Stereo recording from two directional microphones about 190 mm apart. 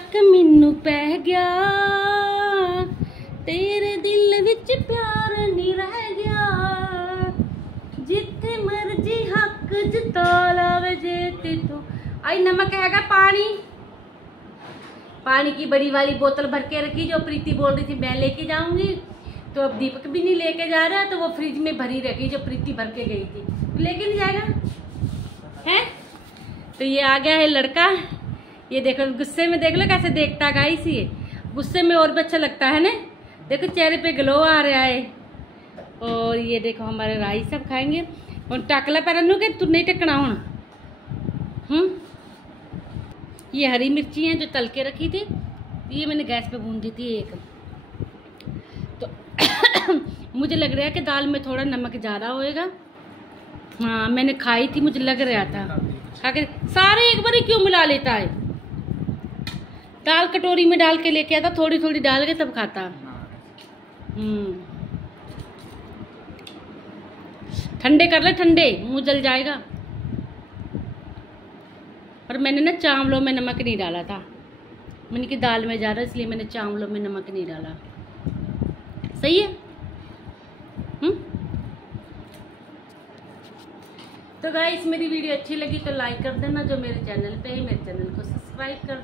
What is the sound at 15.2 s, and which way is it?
A woman's voice, centre (ahead or behind).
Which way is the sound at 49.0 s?
5° left (ahead or behind).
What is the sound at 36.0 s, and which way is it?
A woman's voice, centre (ahead or behind).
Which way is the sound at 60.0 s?
Centre (ahead or behind).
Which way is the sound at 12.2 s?
5° left (ahead or behind).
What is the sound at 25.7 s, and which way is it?
Speech, 35° left (ahead or behind).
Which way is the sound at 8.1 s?
5° left (ahead or behind).